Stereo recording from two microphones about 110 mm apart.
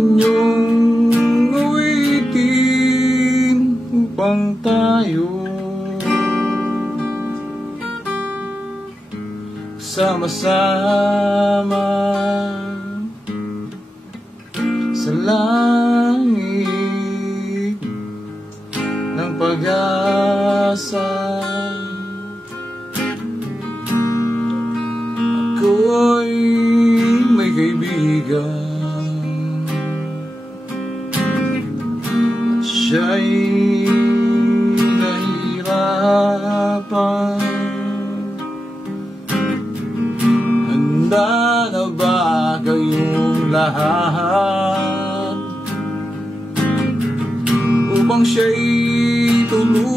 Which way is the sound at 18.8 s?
5° left (ahead or behind).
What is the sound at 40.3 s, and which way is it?
Music, centre (ahead or behind).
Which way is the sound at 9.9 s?
Centre (ahead or behind).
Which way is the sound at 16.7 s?
Centre (ahead or behind).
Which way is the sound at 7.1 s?
20° right (ahead or behind).